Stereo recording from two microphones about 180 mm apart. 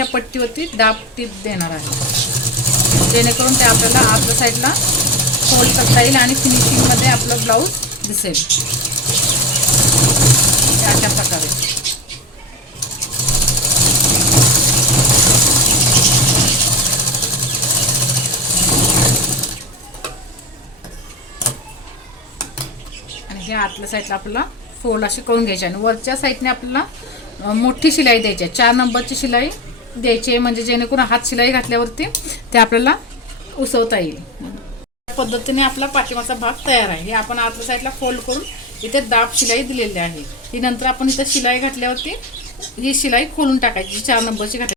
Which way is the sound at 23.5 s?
60° left (ahead or behind).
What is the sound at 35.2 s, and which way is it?
A woman's voice, 35° left (ahead or behind).